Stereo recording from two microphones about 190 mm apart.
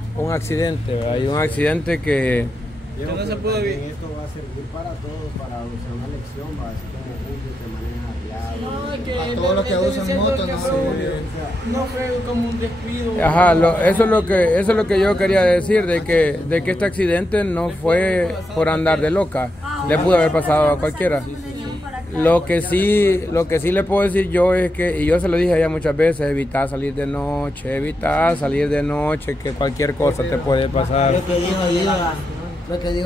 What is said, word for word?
un accidente, ¿verdad? Hay un accidente que... que no se puede vivir. Esto va a servir para todos, para usar una lección, va a ser como Julio que maneja guiado. No, que a todos los que usan motos, no, sí. No fue como un descuido. Ajá, lo, eso es lo que eso es lo que yo quería decir, de que de que este accidente no fue por andar de loca, le pudo haber pasado a cualquiera. Lo que sí, lo que sí le puedo decir yo es que, y yo se lo dije a ella muchas veces, evitar salir de noche, evitar salir de noche, que cualquier cosa te puede pasar. Lo que dijo ella, lo que dijo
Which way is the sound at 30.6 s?
35° left (ahead or behind).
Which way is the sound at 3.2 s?
60° right (ahead or behind).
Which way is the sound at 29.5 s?
20° left (ahead or behind).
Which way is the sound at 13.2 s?
5° left (ahead or behind).